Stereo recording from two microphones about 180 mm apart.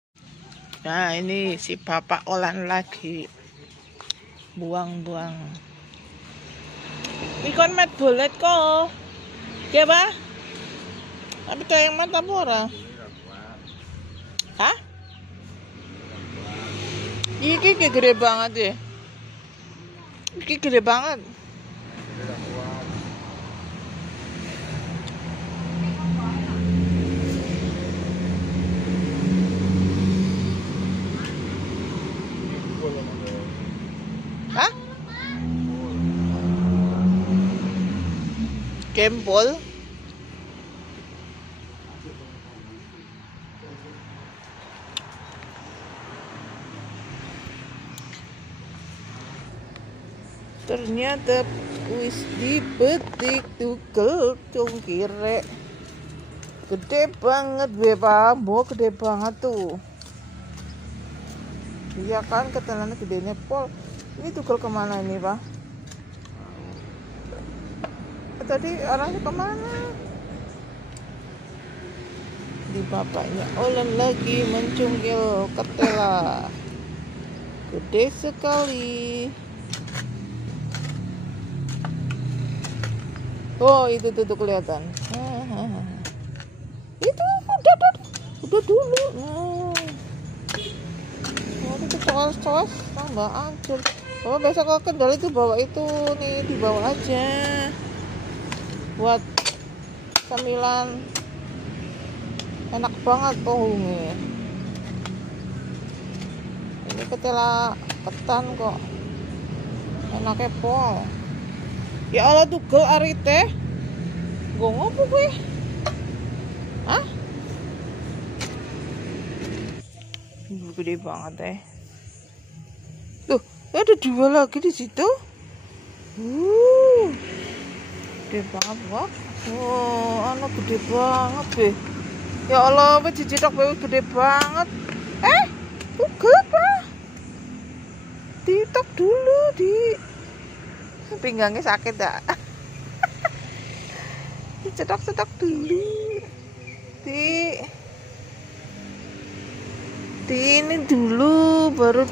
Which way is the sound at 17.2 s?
20° right (ahead or behind).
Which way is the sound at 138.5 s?
20° right (ahead or behind).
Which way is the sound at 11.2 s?
35° right (ahead or behind).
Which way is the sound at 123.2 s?
25° right (ahead or behind).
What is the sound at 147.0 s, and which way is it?
Speech, 20° right (ahead or behind).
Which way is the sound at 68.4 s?
15° right (ahead or behind).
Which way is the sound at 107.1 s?
25° right (ahead or behind).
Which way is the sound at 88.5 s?
25° right (ahead or behind).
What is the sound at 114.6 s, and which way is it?
Speech, 30° right (ahead or behind).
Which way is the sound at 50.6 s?
5° right (ahead or behind).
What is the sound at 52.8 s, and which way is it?
Speech, 25° right (ahead or behind).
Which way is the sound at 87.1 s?
25° right (ahead or behind).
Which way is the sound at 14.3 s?
30° right (ahead or behind).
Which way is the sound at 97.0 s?
35° right (ahead or behind).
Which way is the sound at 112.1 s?
35° right (ahead or behind).